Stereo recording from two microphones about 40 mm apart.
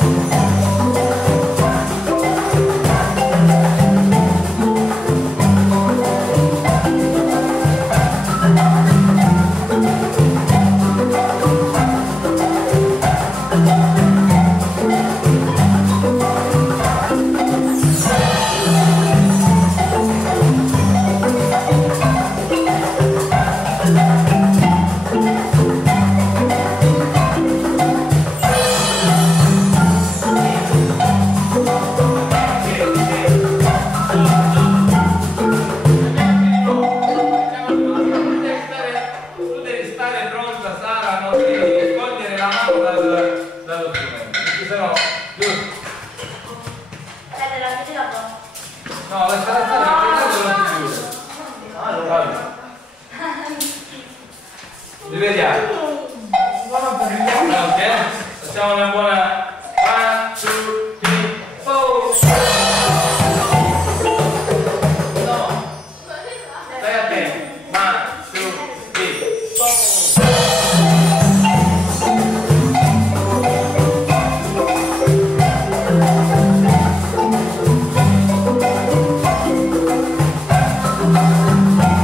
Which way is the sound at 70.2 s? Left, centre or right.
Centre.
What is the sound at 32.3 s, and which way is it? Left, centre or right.
Music, centre.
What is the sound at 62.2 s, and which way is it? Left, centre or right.
Music, centre.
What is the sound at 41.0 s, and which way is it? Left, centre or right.
Music, centre.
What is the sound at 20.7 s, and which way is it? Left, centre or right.
Music, centre.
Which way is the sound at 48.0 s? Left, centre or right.
Right.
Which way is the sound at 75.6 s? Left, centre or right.
Centre.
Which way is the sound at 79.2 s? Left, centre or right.
Centre.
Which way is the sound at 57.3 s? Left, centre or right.
Centre.